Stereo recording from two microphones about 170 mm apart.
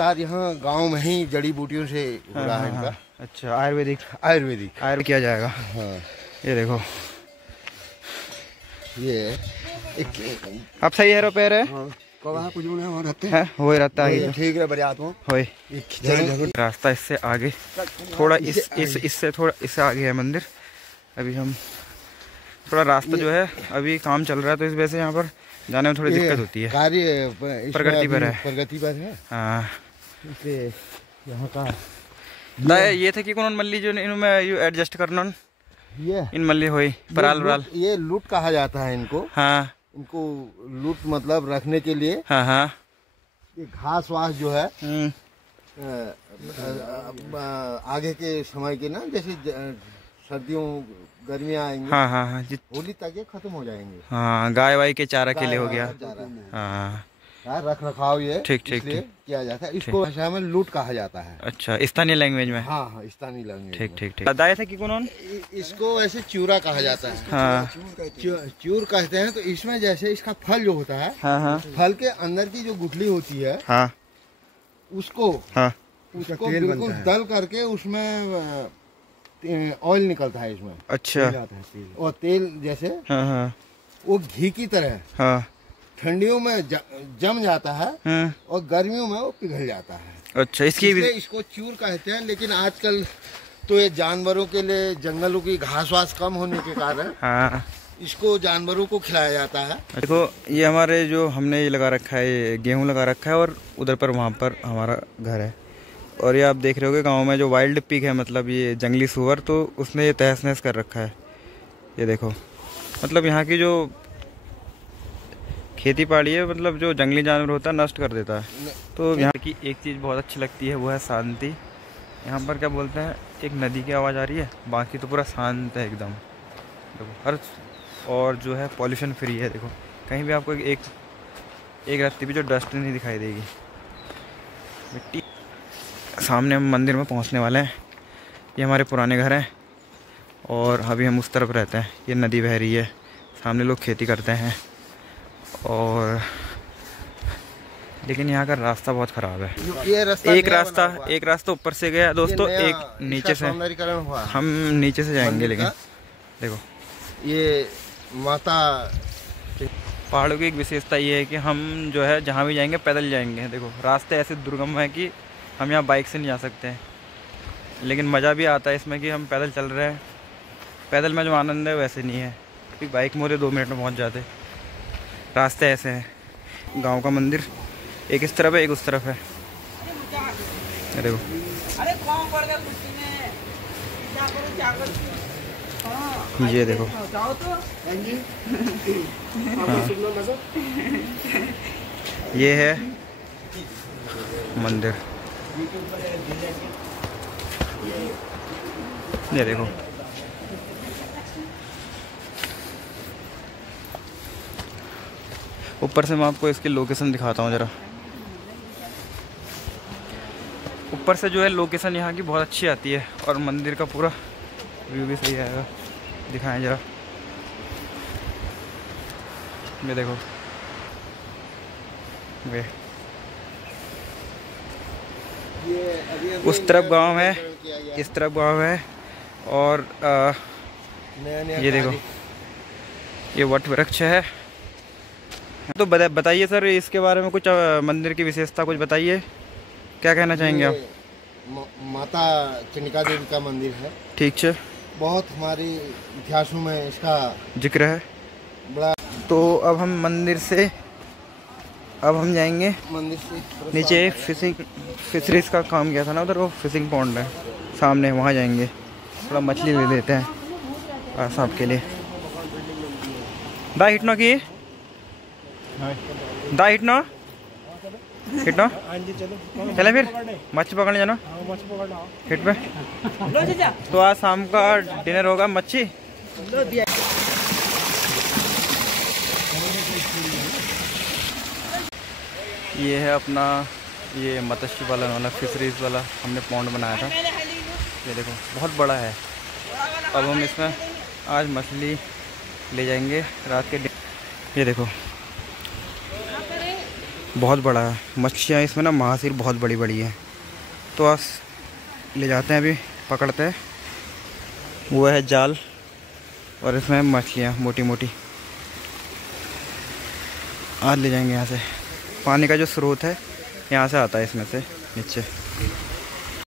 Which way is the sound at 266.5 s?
5° right (ahead or behind).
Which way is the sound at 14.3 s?
70° right (ahead or behind).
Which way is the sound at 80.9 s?
25° right (ahead or behind).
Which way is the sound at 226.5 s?
5° right (ahead or behind).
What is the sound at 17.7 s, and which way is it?
Speech, 20° left (ahead or behind).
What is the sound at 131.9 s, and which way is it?
Speech, 10° left (ahead or behind).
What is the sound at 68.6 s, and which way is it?
Speech, 90° right.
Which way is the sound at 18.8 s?
5° right (ahead or behind).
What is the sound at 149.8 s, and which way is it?
Speech, 20° right (ahead or behind).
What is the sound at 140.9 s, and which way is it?
Speech, centre (ahead or behind).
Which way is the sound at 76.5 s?
75° right (ahead or behind).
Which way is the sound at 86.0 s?
55° right (ahead or behind).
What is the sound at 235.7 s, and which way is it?
Speech, 5° right (ahead or behind).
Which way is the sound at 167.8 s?
5° left (ahead or behind).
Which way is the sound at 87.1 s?
40° right (ahead or behind).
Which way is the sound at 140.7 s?
15° left (ahead or behind).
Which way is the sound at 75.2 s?
15° right (ahead or behind).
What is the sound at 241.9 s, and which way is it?
Speech, 20° right (ahead or behind).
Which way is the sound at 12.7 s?
30° right (ahead or behind).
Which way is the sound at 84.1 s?
65° right (ahead or behind).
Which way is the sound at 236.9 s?
20° left (ahead or behind).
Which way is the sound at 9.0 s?
30° right (ahead or behind).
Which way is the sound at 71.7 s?
60° right (ahead or behind).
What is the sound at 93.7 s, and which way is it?
A man's voice, 50° right (ahead or behind).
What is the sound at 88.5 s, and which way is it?
Speech, 40° right (ahead or behind).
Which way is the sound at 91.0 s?
90° right.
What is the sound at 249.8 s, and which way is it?
Speech, 10° right (ahead or behind).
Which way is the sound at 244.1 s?
5° right (ahead or behind).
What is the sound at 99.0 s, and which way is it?
Speech, 50° right (ahead or behind).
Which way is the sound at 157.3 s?
30° right (ahead or behind).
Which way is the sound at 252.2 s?
10° right (ahead or behind).